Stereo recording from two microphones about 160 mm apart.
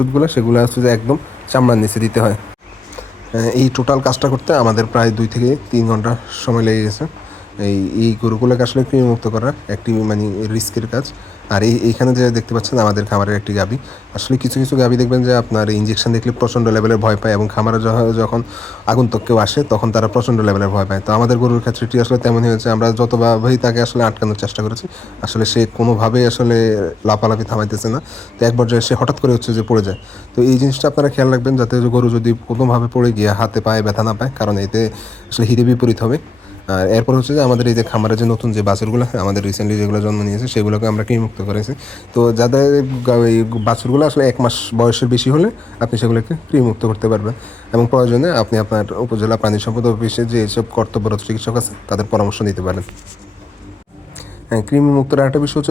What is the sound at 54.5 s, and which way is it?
Speech, 10° left (ahead or behind).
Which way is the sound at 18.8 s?
5° left (ahead or behind).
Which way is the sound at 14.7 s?
10° left (ahead or behind).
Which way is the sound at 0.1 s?
10° left (ahead or behind).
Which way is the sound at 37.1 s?
10° left (ahead or behind).